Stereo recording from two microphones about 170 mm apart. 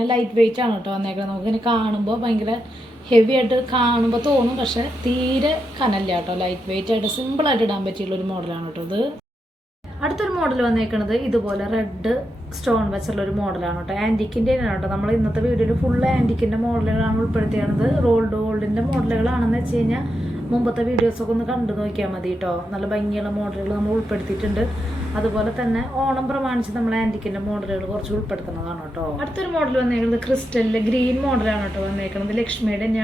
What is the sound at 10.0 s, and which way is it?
A woman's voice, centre (ahead or behind).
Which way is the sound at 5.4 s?
30° right (ahead or behind).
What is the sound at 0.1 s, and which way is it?
A woman's voice, 30° right (ahead or behind).